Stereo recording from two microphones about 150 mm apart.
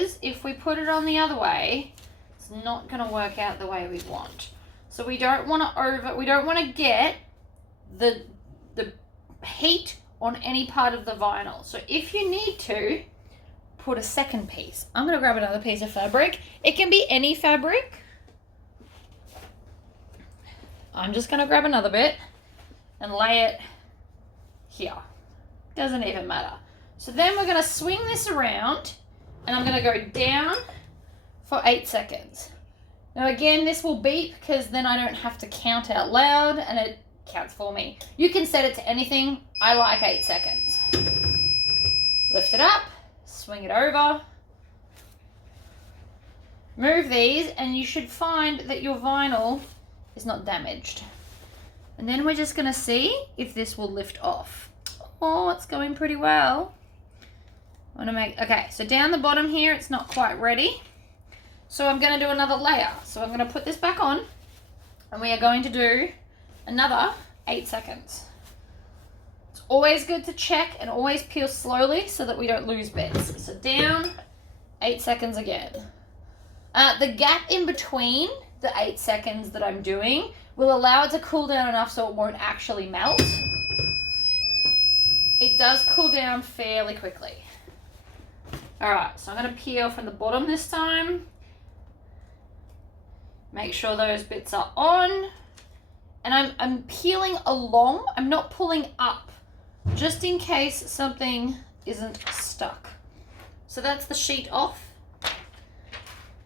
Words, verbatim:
If we put it on the other way, it's not going to work out the way we want. So we don't want to over, we don't want to get the, the heat on any part of the vinyl. So if you need to, put a second piece. I'm going to grab another piece of fabric. It can be any fabric. I'm just going to grab another bit and lay it here. Doesn't even matter. So then we're going to swing this around and I'm going to go down for eight seconds. Now again, this will beep because then I don't have to count out loud and it counts for me. You can set it to anything. I like eight seconds. Lift it up, swing it over, move these, and you should find that your vinyl is not damaged. And then we're just going to see if this will lift off. Oh, it's going pretty well. I want to make, okay, so down the bottom here, it's not quite ready. So I'm going to do another layer. So I'm going to put this back on and we are going to do another eight seconds. It's always good to check and always peel slowly so that we don't lose bits. So down, eight seconds again. Uh, the gap in between the eight seconds that I'm doing will allow it to cool down enough so it won't actually melt. It does cool down fairly quickly. All right, so I'm going to peel from the bottom this time. Make sure those bits are on. And I'm, I'm peeling along. I'm not pulling up, just in case something isn't stuck. So that's the sheet off.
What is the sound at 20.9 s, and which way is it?
A woman's voice, 65° left (ahead or behind).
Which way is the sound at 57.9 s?
15° left (ahead or behind).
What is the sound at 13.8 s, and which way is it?
A woman's voice, 15° left (ahead or behind).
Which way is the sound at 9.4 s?
15° left (ahead or behind).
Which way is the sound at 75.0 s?
25° left (ahead or behind).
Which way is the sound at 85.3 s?
20° left (ahead or behind).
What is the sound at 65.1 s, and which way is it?
A woman's voice, 10° left (ahead or behind).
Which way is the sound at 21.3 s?
50° left (ahead or behind).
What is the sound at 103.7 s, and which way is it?
A woman's voice, 20° left (ahead or behind).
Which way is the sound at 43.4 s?
20° left (ahead or behind).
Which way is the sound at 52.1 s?
20° left (ahead or behind).